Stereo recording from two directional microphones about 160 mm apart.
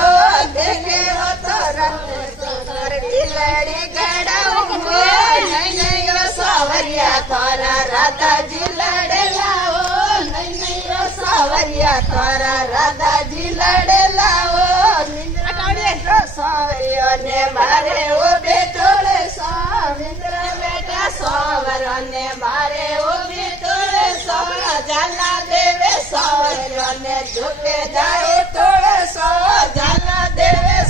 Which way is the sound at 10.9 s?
10° right (ahead or behind).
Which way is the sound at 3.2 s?
10° right (ahead or behind).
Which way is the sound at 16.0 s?
15° right (ahead or behind).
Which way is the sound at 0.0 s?
10° right (ahead or behind).